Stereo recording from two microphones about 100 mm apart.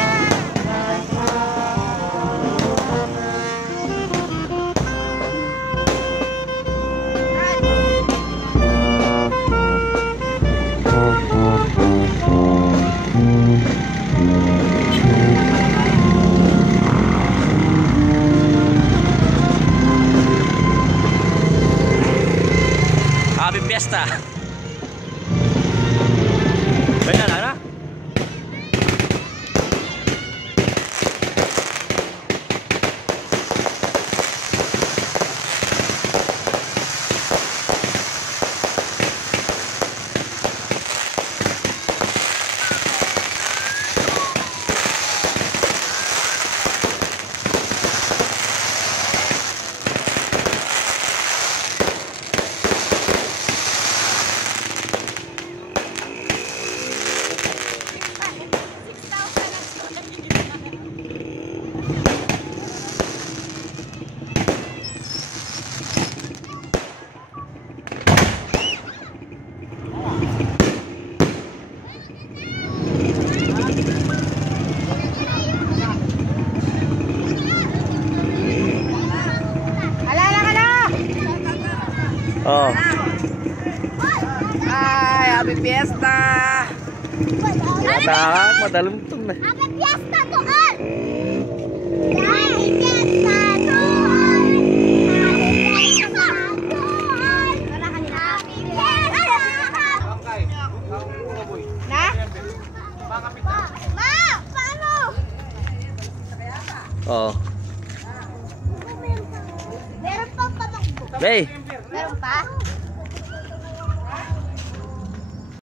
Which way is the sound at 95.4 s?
10° right (ahead or behind).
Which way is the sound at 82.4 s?
25° left (ahead or behind).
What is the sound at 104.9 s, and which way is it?
Children playing, 25° right (ahead or behind).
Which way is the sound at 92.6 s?
35° right (ahead or behind).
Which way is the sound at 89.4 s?
75° right (ahead or behind).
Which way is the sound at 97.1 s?
15° left (ahead or behind).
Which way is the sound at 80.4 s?
5° right (ahead or behind).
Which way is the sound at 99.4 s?
Centre (ahead or behind).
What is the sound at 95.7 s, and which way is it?
Music, 5° left (ahead or behind).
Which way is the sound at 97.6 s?
Centre (ahead or behind).